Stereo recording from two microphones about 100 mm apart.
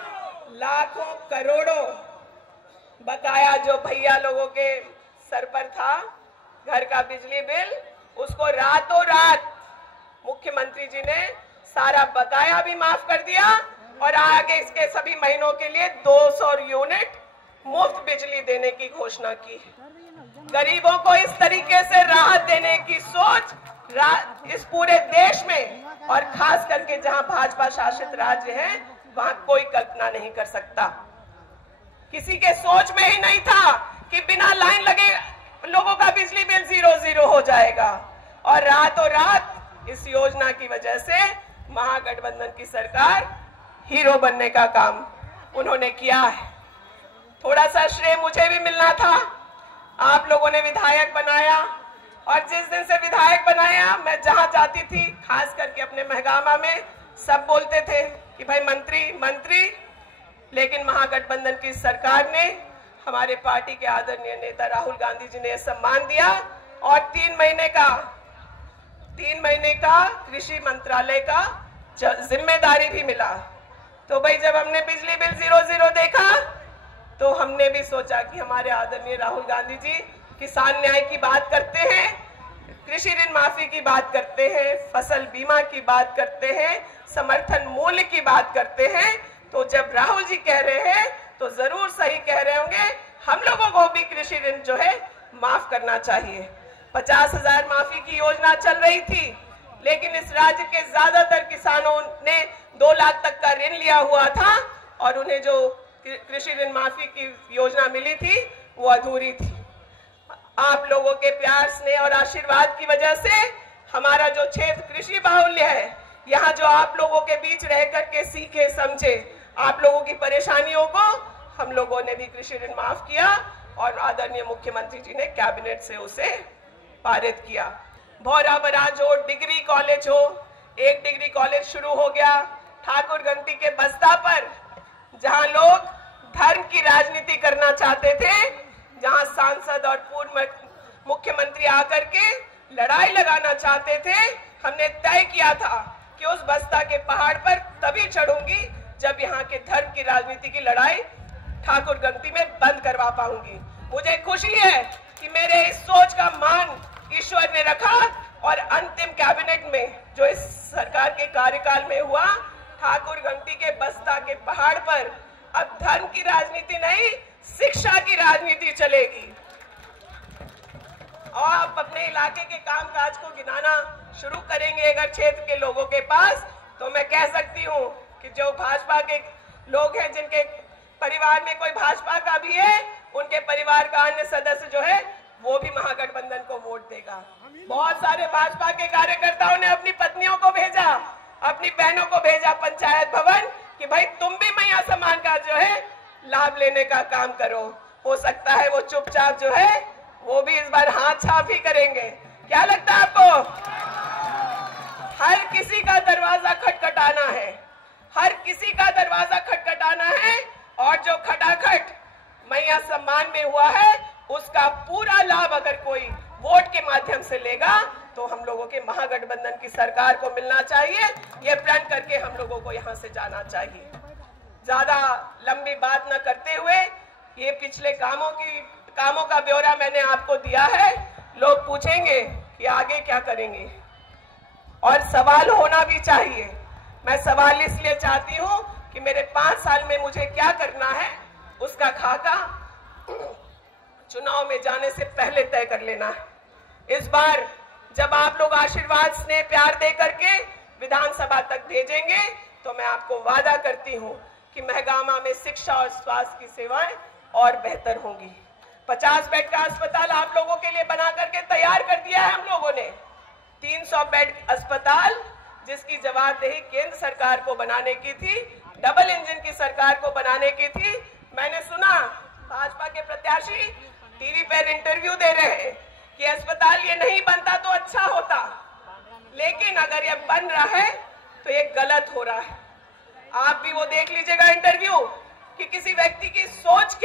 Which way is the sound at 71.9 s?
20° left (ahead or behind).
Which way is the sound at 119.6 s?
15° left (ahead or behind).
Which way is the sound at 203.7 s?
15° left (ahead or behind).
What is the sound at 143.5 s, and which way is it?
A man's voice, 15° left (ahead or behind).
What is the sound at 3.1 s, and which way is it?
A woman's voice, 15° left (ahead or behind).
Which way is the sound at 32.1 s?
15° left (ahead or behind).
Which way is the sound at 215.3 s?
15° left (ahead or behind).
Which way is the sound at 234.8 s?
20° left (ahead or behind).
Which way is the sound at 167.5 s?
15° left (ahead or behind).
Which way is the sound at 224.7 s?
15° left (ahead or behind).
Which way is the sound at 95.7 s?
15° left (ahead or behind).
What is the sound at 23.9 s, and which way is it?
A woman's voice, 15° left (ahead or behind).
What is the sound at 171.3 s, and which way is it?
A man's voice, 15° left (ahead or behind).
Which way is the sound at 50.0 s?
15° left (ahead or behind).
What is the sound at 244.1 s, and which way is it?
A man's voice, 15° left (ahead or behind).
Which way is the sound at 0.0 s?
15° left (ahead or behind).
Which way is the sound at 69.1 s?
15° left (ahead or behind).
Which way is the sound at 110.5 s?
15° left (ahead or behind).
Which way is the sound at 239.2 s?
15° left (ahead or behind).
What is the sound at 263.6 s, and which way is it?
A woman's voice, 15° left (ahead or behind).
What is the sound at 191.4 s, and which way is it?
A man's voice, 15° left (ahead or behind).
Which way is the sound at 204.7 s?
15° left (ahead or behind).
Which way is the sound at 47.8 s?
15° left (ahead or behind).